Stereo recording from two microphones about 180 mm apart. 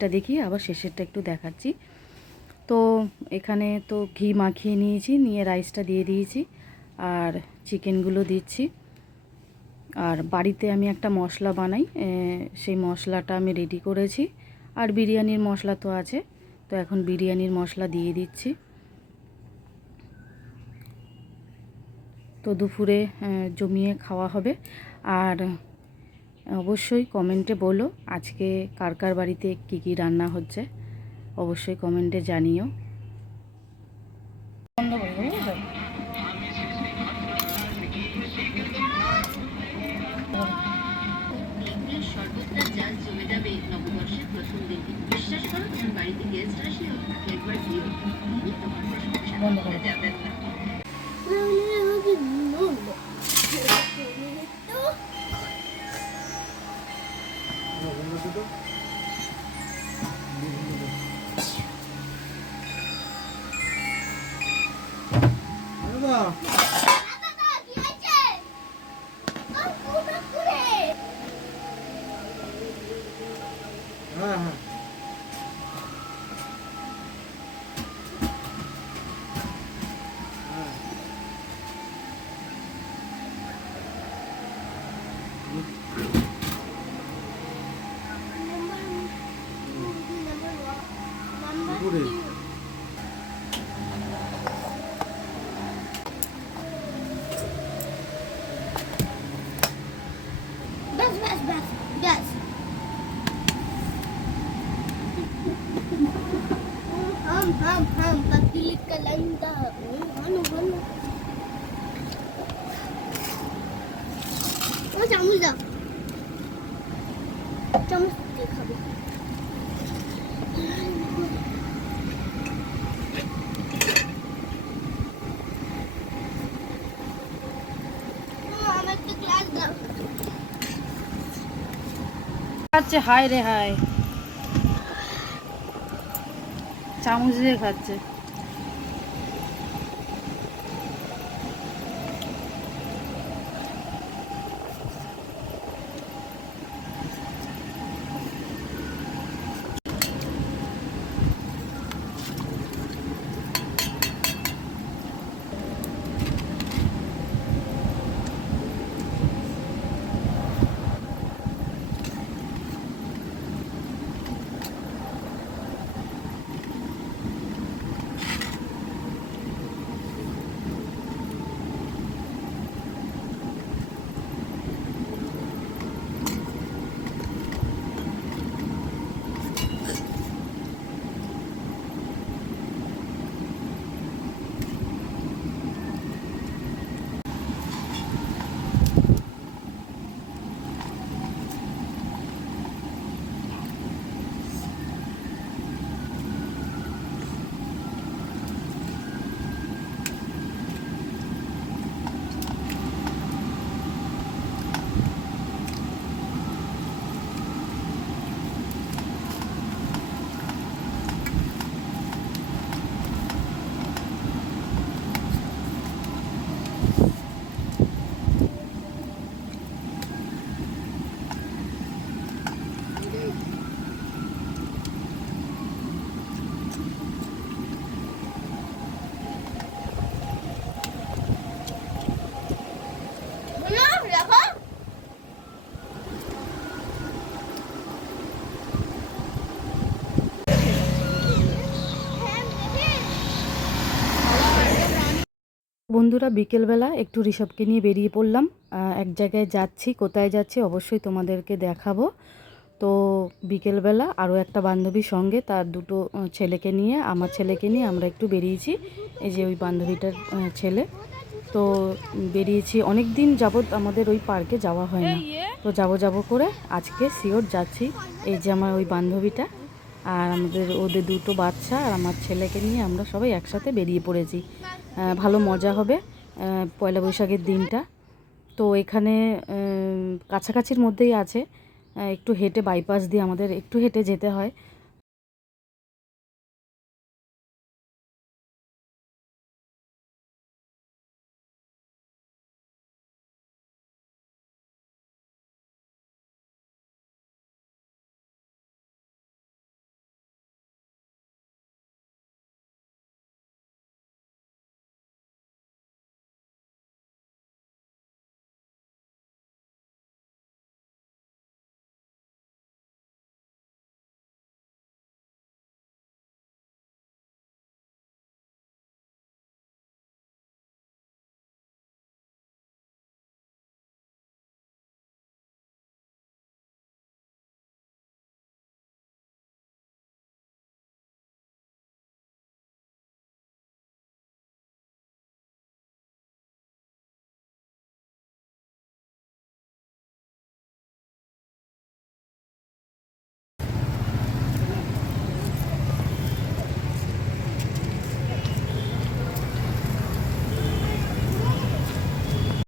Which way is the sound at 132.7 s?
5° right (ahead or behind).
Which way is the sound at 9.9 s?
10° left (ahead or behind).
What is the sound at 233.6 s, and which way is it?
Children playing, 55° right (ahead or behind).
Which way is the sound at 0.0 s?
10° left (ahead or behind).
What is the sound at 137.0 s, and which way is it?
Speech, 10° right (ahead or behind).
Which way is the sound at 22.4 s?
10° left (ahead or behind).